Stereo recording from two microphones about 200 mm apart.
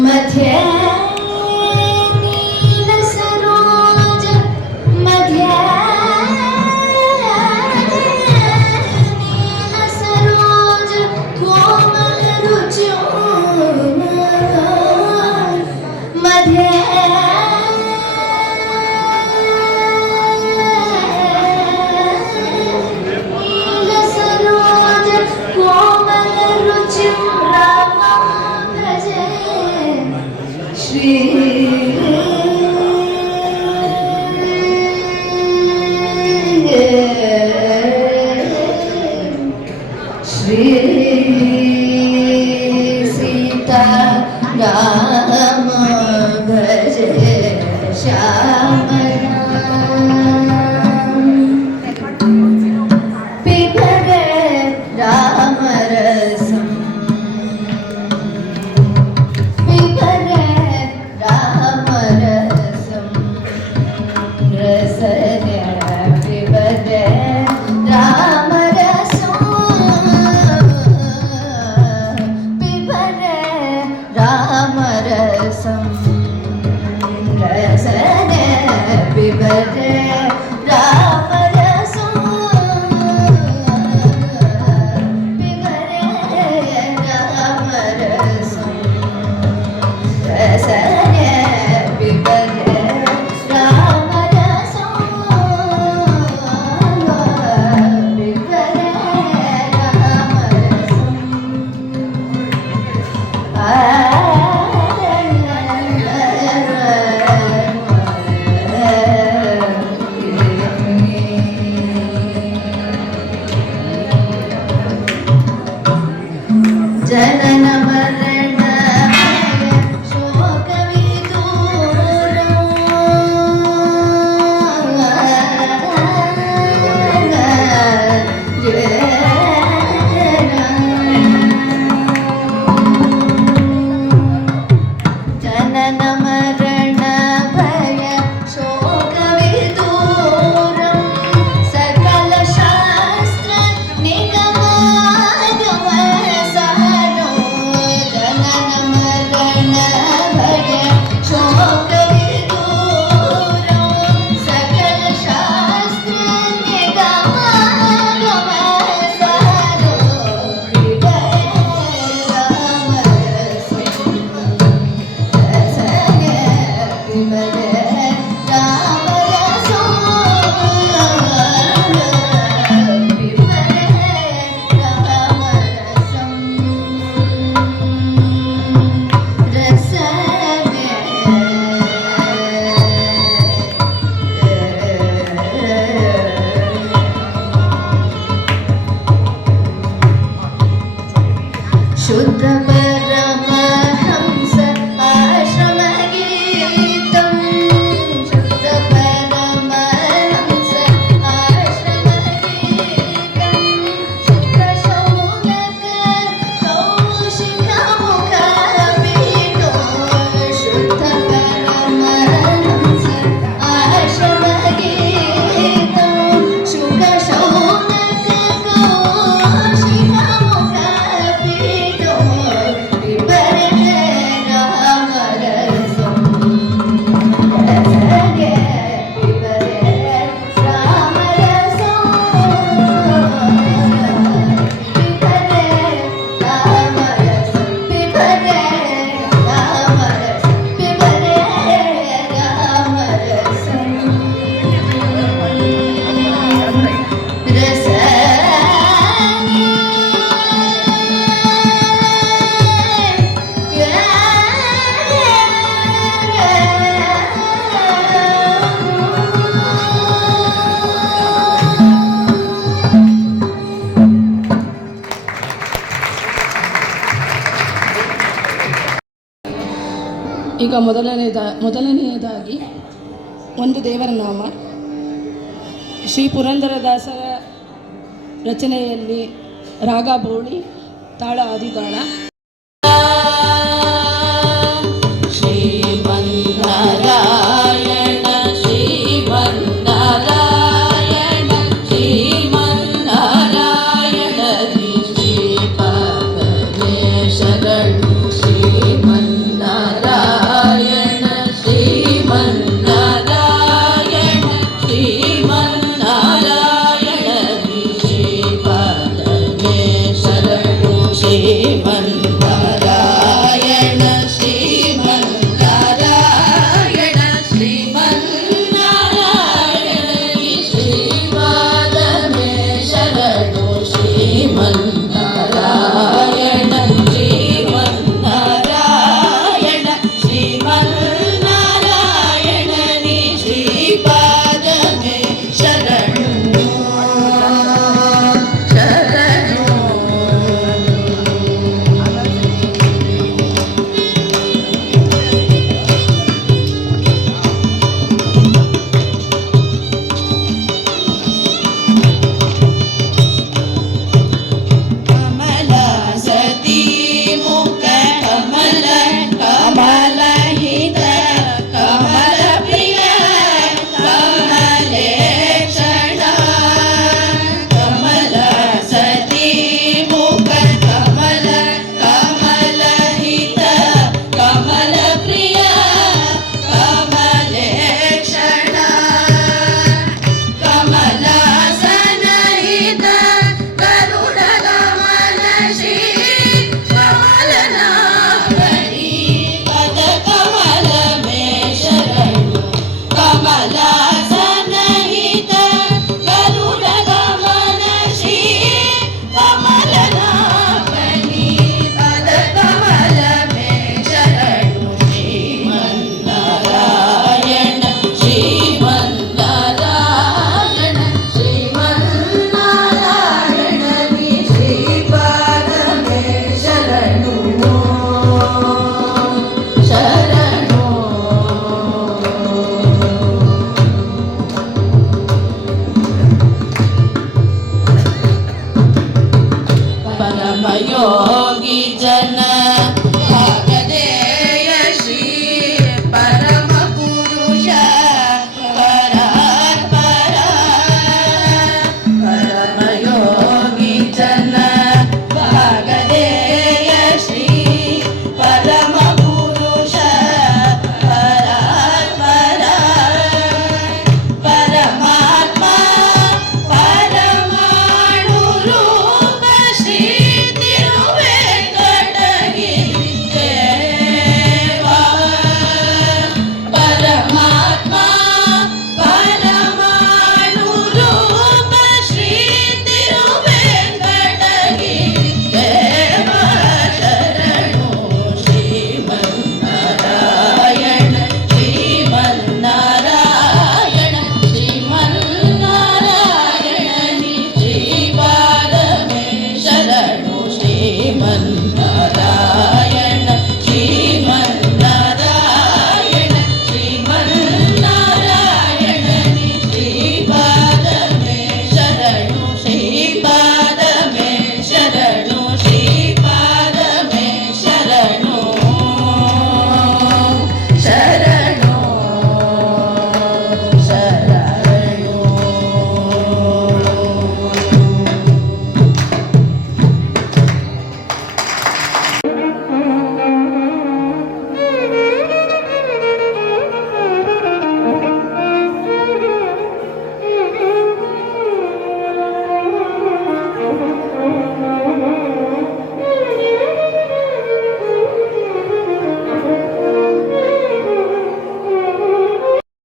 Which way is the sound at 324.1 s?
25° right (ahead or behind).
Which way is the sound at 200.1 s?
45° right (ahead or behind).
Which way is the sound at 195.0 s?
30° right (ahead or behind).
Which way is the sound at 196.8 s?
50° right (ahead or behind).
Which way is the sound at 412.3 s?
15° right (ahead or behind).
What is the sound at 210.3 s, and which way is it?
Music, 60° right (ahead or behind).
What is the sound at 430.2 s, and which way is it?
Carnatic music, 25° right (ahead or behind).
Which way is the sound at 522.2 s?
50° left (ahead or behind).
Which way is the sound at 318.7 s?
35° right (ahead or behind).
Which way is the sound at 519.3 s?
40° right (ahead or behind).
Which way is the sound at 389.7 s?
35° right (ahead or behind).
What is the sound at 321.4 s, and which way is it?
Music, 20° right (ahead or behind).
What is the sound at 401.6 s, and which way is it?
Music, 40° right (ahead or behind).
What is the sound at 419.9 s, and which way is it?
Tabla, 20° right (ahead or behind).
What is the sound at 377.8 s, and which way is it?
Music, 35° right (ahead or behind).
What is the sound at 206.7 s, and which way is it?
Music, 30° right (ahead or behind).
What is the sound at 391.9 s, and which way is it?
Music, 30° right (ahead or behind).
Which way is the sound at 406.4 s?
35° right (ahead or behind).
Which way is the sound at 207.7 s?
65° right (ahead or behind).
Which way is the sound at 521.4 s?
40° right (ahead or behind).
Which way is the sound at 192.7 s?
65° right (ahead or behind).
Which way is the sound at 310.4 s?
30° right (ahead or behind).